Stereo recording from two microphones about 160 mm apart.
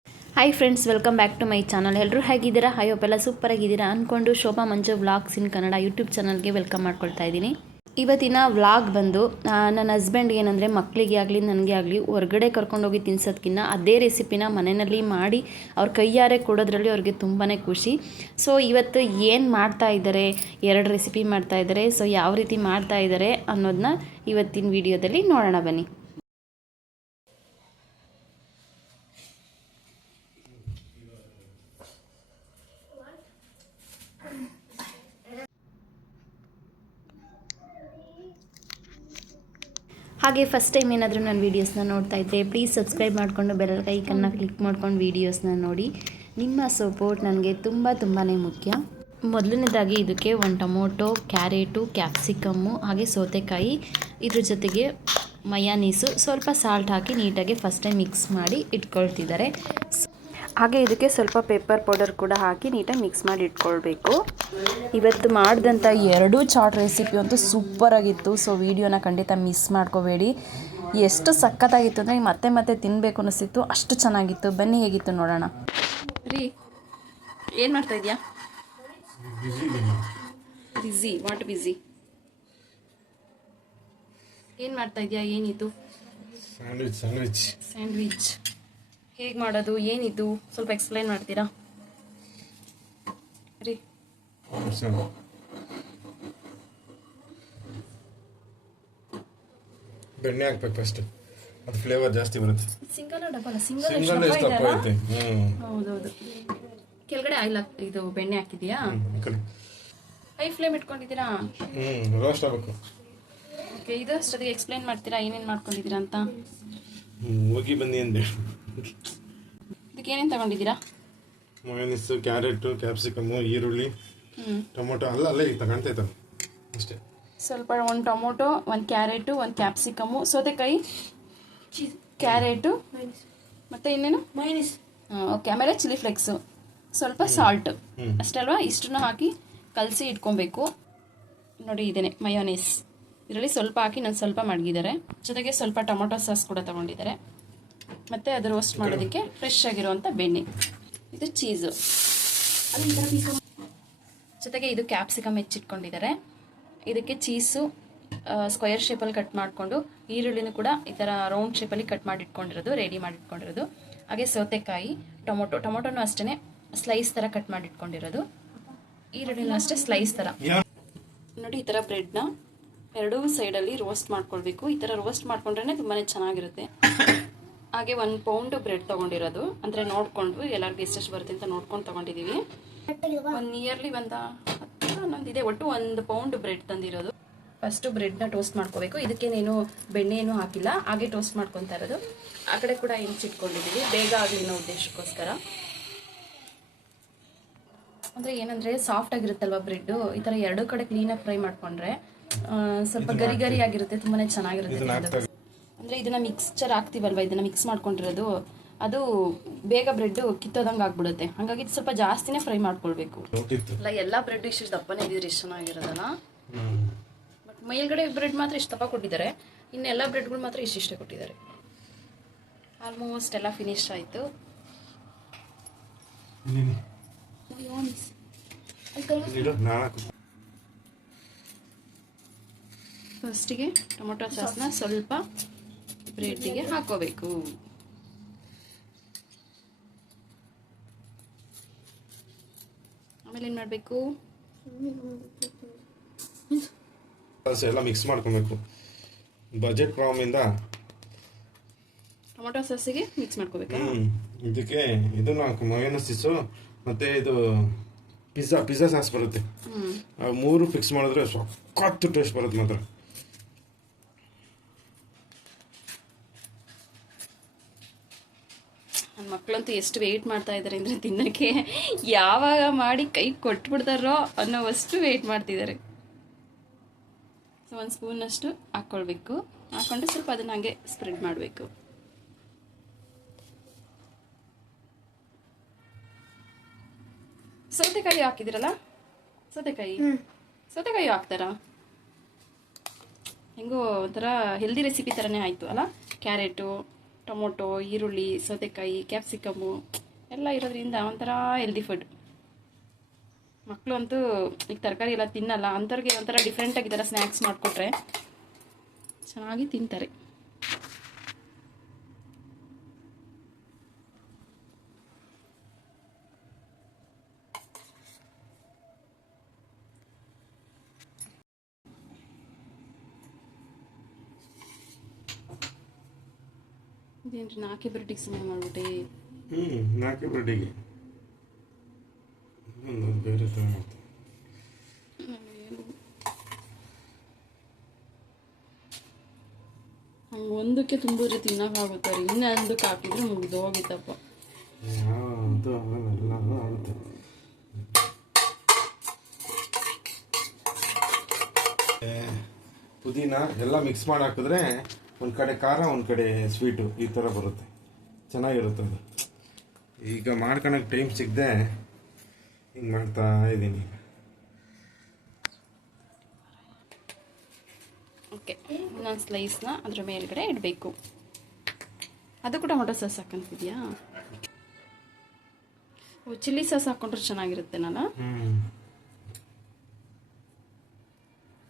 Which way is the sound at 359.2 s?
50° left (ahead or behind).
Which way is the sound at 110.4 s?
5° right (ahead or behind).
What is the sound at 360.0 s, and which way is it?
Speech, 90° left.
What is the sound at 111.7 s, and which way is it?
A man's voice, 55° left (ahead or behind).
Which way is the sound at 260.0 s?
60° left (ahead or behind).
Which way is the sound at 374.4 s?
70° left (ahead or behind).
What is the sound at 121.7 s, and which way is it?
Speech, 40° left (ahead or behind).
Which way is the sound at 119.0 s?
Centre (ahead or behind).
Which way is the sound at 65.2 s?
5° left (ahead or behind).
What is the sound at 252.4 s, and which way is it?
Speech, 5° left (ahead or behind).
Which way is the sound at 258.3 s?
80° left.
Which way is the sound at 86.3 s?
90° left.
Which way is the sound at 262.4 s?
65° left (ahead or behind).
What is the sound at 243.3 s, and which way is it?
Speech, centre (ahead or behind).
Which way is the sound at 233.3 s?
10° left (ahead or behind).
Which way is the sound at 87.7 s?
10° right (ahead or behind).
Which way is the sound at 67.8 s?
20° right (ahead or behind).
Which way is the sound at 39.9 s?
10° right (ahead or behind).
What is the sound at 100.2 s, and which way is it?
A man's voice, 70° left (ahead or behind).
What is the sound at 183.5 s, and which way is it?
A woman's voice, 10° left (ahead or behind).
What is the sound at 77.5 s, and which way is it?
A woman's voice, 10° right (ahead or behind).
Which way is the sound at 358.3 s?
45° left (ahead or behind).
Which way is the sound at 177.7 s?
10° left (ahead or behind).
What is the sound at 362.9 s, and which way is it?
Speech, 60° left (ahead or behind).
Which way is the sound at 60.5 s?
10° right (ahead or behind).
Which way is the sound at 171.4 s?
5° left (ahead or behind).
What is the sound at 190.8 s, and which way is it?
A woman's voice, 5° right (ahead or behind).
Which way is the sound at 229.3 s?
65° left (ahead or behind).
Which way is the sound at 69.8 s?
5° right (ahead or behind).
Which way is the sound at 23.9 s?
10° right (ahead or behind).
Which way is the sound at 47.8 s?
20° right (ahead or behind).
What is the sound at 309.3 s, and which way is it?
Speech, 5° right (ahead or behind).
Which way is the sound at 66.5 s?
25° right (ahead or behind).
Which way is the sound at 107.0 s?
10° right (ahead or behind).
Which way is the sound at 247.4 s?
70° left (ahead or behind).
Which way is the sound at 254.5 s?
60° left (ahead or behind).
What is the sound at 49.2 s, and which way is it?
A woman's voice, 5° right (ahead or behind).